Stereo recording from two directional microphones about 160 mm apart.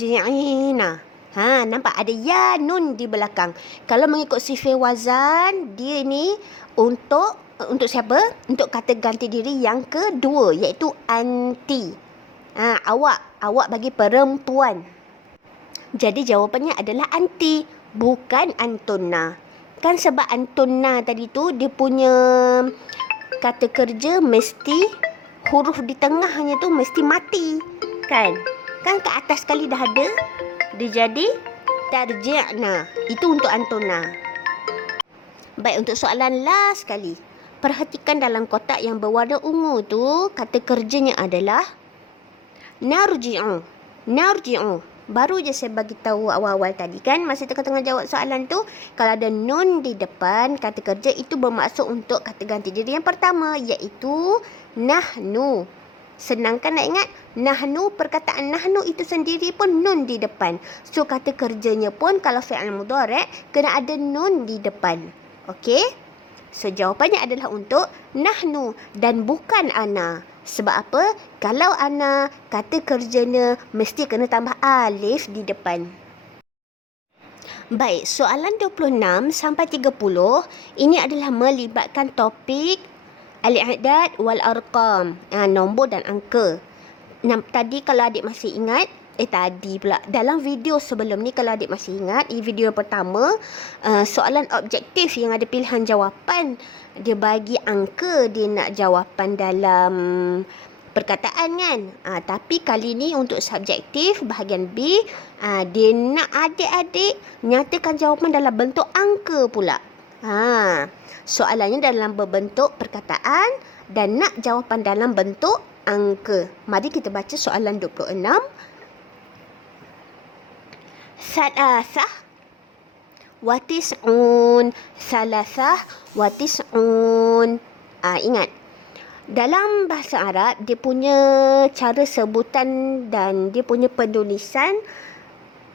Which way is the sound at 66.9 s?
30° left (ahead or behind).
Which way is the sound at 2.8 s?
25° left (ahead or behind).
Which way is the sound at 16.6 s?
30° left (ahead or behind).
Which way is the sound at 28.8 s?
20° left (ahead or behind).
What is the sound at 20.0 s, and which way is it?
A woman's voice, 35° left (ahead or behind).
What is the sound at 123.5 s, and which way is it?
Speech, 35° left (ahead or behind).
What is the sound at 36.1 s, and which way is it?
A woman's voice, 35° left (ahead or behind).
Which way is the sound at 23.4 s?
30° left (ahead or behind).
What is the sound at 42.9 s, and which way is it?
A woman's voice, 30° left (ahead or behind).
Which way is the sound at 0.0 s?
25° left (ahead or behind).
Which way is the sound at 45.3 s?
25° left (ahead or behind).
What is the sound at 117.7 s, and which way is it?
A woman's voice, 25° left (ahead or behind).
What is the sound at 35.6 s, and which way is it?
A woman's voice, 45° left (ahead or behind).